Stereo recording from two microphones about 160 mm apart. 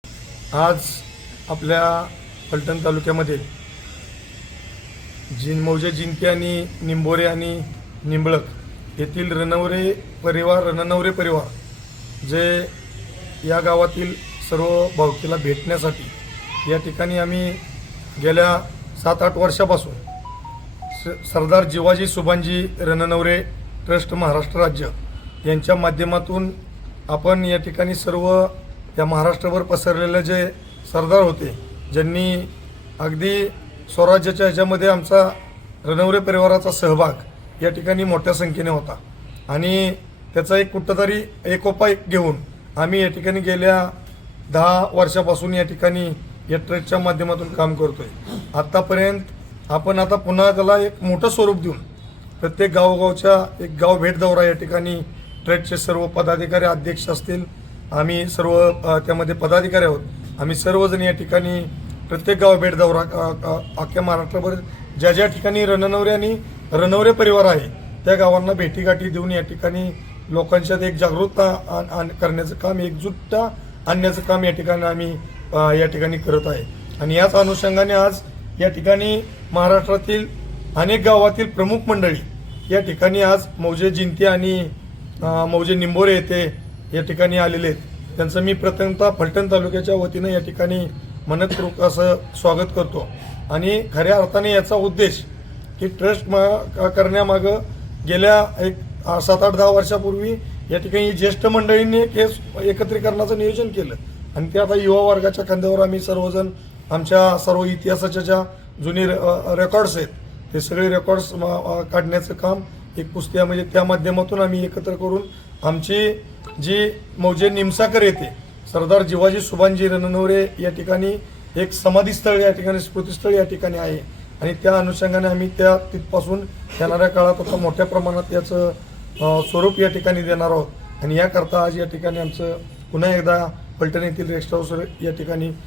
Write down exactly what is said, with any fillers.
आज आपल्या फलटण तालुक्यामध्ये जिन मौजे जिंके आणि निंबोरे आणि निंबळक येथील रणवरे परिवार रणनवरे परिवार जे या गावातील सर्व भावकीला भेटण्यासाठी या ठिकाणी आम्ही गेल्या सात आठ वर्षापासून सरदार जिवाजी सुभानजी रणनवरे ट्रस्ट महाराष्ट्र राज्य यांच्या माध्यमातून आपण या ठिकाणी सर्व या महाराष्ट्रभर पसरलेले जे सरदार होते ज्यांनी अगदी स्वराज्याच्या ह्याच्यामध्ये आमचा रणनवरे परिवाराचा सहभाग या ठिकाणी मोठ्या संख्येने होता आणि त्याचा एक कुठंतरी एकोपा घेऊन आम्ही या ठिकाणी गेल्या दहा वर्षापासून या ठिकाणी या ट्रस्टच्या माध्यमातून काम करतोय। आत्तापर्यंत आपण आता पुन्हा त्याला एक मोठं स्वरूप देऊन प्रत्येक गावोगावच्या एक गाव भेट दौरा या ठिकाणी ट्रस्टचे सर्व पदाधिकारी अध्यक्ष असतील, आम्ही सर्व त्यामध्ये पदाधिकारी आहोत, आम्ही सर्वजण या ठिकाणी प्रत्येक गाव भेट दौरा अख्ख्या महाराष्ट्रभर ज्या ज्या ठिकाणी रणनवरे आणि रणनवरे परिवार आहे त्या गावांना भेटीगाठी देऊन या ठिकाणी लोकांच्यात एक जागरूकता करण्याचं काम, एकजुटता आणण्याचं काम या ठिकाणी आम्ही या ठिकाणी करत आहे। आणि याच अनुषंगाने आज या ठिकाणी महाराष्ट्रातील अनेक गावातील प्रमुख मंडळी या ठिकाणी आज मौजे जिंते आणि मौजे निंबोरे येथे या ठिकाणी आलेले आहेत। त्यांचं मी प्रथमतः फलटण तालुक्याच्या वतीनं या ठिकाणी मनपूर्वक असं स्वागत करतो आणि खऱ्या अर्थाने याचा उद्देश की ट्रस्ट करण्यामागं गेल्या एक सात आठ दहा वर्षापूर्वी या ठिकाणी ज्येष्ठ मंडळींनी हे एकत्रीकरणाचं नियोजन केलं आणि ते आता युवा वर्गाच्या खांद्यावर आम्ही सर्वजण आमच्या सर्व इतिहासाच्या ज्या जुनी रेकॉर्ड्स आहेत ते सगळे रेकॉर्ड्स काढण्याचं काम एक पुस्तिका म्हणजे त्या माध्यमातून आम्ही एकत्र करून आमची जी मौजे निमसाकर येथे सरदार जिवाजी सुभानजी रणनवरे या ठिकाणी एक समाधीस्थळ या ठिकाणी स्मृतीस्थळ या ठिकाणी आहे आणि त्या अनुषंगाने आम्ही त्या तिथपासून येणाऱ्या काळात आता मोठ्या प्रमाणात याचं स्वरूप या ठिकाणी देणार आहोत आणि याकरता आज या ठिकाणी आमचं पुन्हा एकदा फलटण येथील रेस्ट हाऊस या ठिकाणी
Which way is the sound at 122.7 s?
40° left (ahead or behind).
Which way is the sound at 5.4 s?
35° left (ahead or behind).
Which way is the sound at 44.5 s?
10° left (ahead or behind).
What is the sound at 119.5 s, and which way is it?
A man's voice, 10° left (ahead or behind).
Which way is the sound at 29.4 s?
10° left (ahead or behind).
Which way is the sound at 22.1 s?
10° left (ahead or behind).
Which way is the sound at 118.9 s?
35° left (ahead or behind).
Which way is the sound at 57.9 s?
10° left (ahead or behind).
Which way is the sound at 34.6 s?
5° left (ahead or behind).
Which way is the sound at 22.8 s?
5° left (ahead or behind).